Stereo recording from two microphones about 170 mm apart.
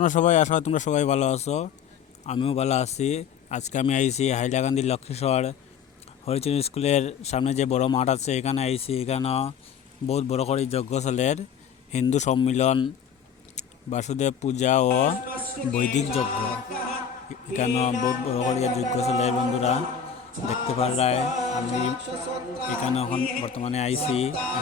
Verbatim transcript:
তোমরা সবাই আশা করি তোমরা সবাই ভালো আছো, আমিও ভালো আছি। আজকে আমি আইছি হাইলাকান্দি লক্ষ্মীশ্বর হরিচরণ স্কুলের সামনে যে বড় মাঠ আছে এখানে আইছি। এখানে বহুত বড় করে যজ্ঞ চলের, হিন্দু সম্মিলন, বাসুদেব পূজা ও বৈদিক যজ্ঞ। এখানে বহুত বড় করে যজ্ঞ চলে বন্ধুরা দেখতে পারলাম। আমি এখানে এখন বর্তমানে আইছি।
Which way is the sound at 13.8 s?
45° left (ahead or behind).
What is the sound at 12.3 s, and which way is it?
Speech, 40° left (ahead or behind).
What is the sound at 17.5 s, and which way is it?
Chant, 45° left (ahead or behind).